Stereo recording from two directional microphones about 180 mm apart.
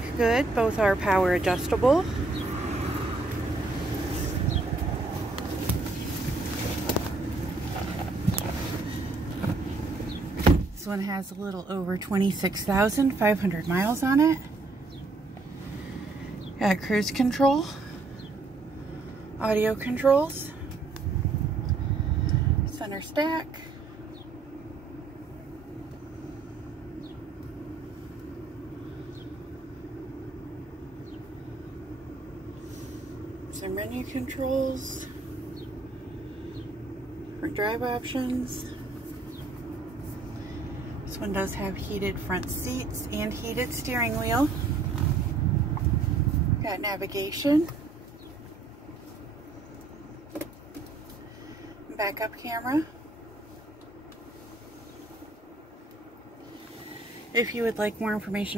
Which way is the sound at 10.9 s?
20° right (ahead or behind).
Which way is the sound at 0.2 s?
5° right (ahead or behind).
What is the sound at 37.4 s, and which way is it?
Speech, 25° right (ahead or behind).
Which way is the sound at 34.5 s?
45° right (ahead or behind).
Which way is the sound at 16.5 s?
Centre (ahead or behind).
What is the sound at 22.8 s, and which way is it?
Speech, 25° right (ahead or behind).